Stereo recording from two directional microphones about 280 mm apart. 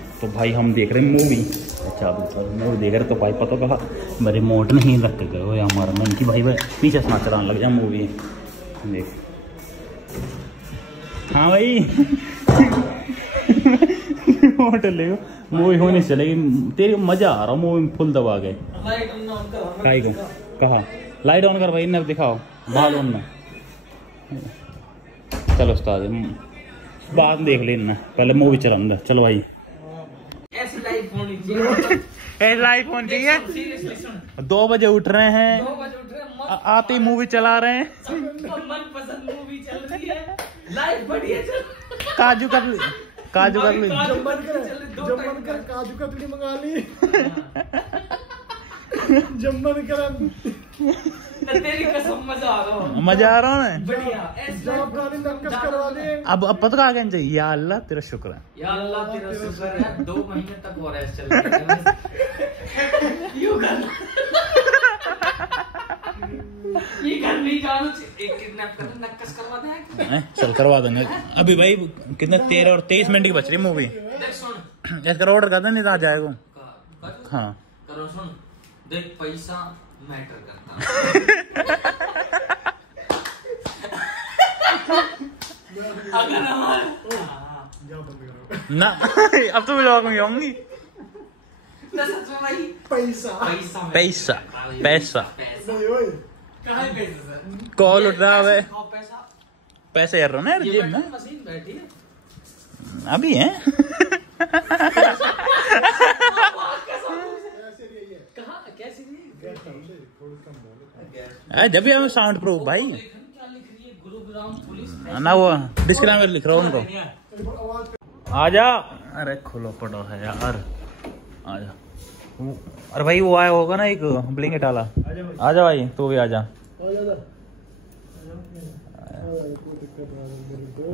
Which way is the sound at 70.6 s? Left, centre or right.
Centre.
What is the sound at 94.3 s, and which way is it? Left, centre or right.
A man's voice, centre.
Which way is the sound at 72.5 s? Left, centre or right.
Right.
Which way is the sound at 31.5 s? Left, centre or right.
Centre.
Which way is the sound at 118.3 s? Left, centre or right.
Centre.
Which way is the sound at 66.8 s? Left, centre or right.
Centre.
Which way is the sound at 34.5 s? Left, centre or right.
Centre.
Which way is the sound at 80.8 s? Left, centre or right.
Centre.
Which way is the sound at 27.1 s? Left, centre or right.
Right.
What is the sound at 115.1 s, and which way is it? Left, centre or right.
Speech, centre.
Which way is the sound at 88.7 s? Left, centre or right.
Centre.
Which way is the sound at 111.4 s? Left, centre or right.
Centre.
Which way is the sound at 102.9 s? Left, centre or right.
Centre.